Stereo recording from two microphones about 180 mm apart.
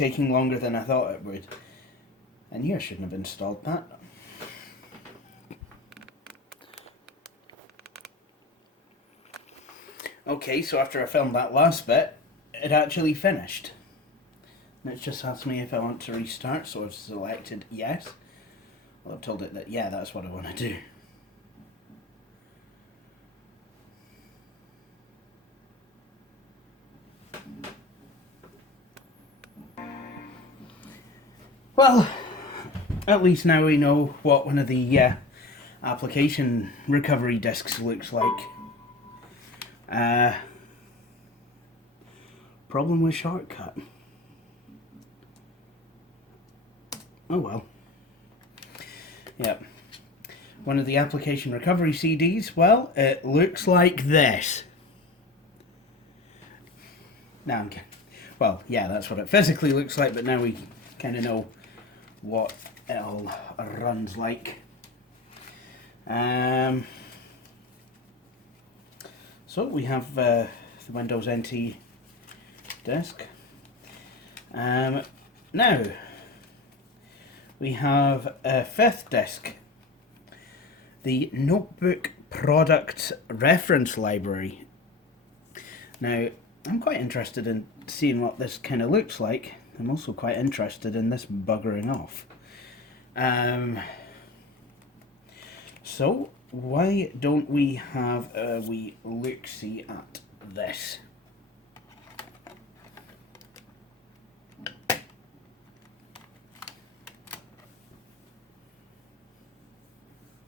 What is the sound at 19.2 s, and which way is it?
Speech, 55° left (ahead or behind).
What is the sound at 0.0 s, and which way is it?
Speech, 60° left (ahead or behind).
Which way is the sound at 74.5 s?
60° left (ahead or behind).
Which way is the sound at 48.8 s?
60° left (ahead or behind).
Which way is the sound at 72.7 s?
60° left (ahead or behind).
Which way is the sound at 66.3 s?
60° left (ahead or behind).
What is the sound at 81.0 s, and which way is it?
Speech, 60° left (ahead or behind).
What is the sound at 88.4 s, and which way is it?
Speech, 65° left (ahead or behind).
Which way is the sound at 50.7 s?
60° left (ahead or behind).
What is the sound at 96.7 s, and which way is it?
Speech, 60° left (ahead or behind).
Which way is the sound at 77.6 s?
60° left (ahead or behind).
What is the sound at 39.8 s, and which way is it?
Speech, 55° left (ahead or behind).